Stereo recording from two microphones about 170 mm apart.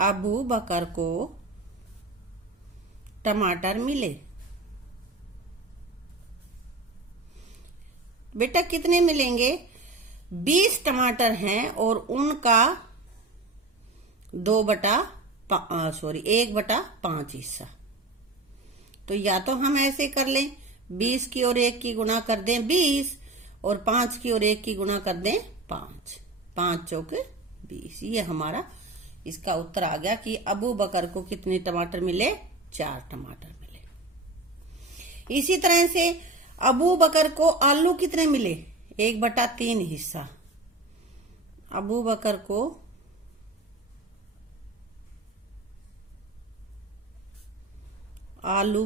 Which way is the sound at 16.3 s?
45° right (ahead or behind).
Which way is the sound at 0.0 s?
45° right (ahead or behind).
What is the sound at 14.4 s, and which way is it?
Speech, 45° right (ahead or behind).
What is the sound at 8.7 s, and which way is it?
Speech, 45° right (ahead or behind).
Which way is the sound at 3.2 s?
45° right (ahead or behind).